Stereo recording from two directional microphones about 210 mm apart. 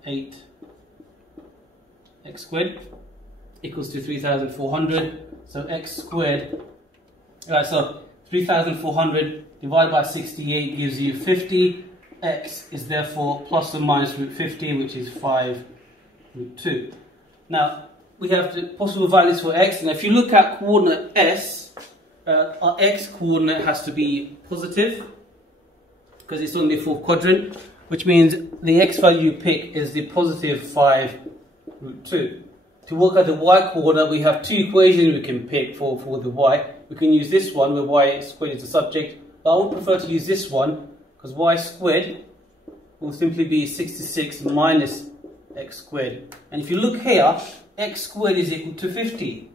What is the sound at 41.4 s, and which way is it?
Speech, 15° right (ahead or behind).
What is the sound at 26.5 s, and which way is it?
Speech, 55° right (ahead or behind).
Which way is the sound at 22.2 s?
60° right (ahead or behind).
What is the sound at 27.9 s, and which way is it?
Speech, 45° right (ahead or behind).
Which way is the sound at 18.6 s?
20° right (ahead or behind).